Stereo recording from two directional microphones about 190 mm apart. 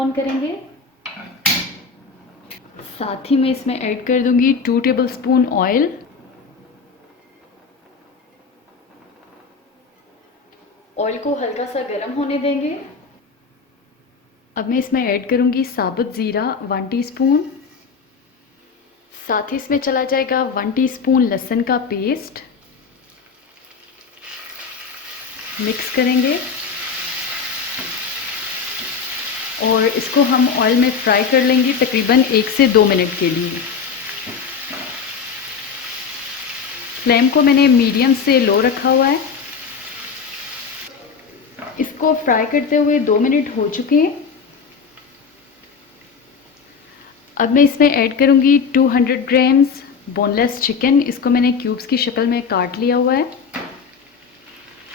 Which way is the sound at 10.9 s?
35° left (ahead or behind).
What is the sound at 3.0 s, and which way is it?
A woman's voice, 30° left (ahead or behind).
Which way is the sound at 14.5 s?
45° left (ahead or behind).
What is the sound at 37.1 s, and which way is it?
A woman's voice, 55° left (ahead or behind).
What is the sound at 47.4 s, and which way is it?
A woman's voice, 45° left (ahead or behind).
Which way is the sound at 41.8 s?
45° left (ahead or behind).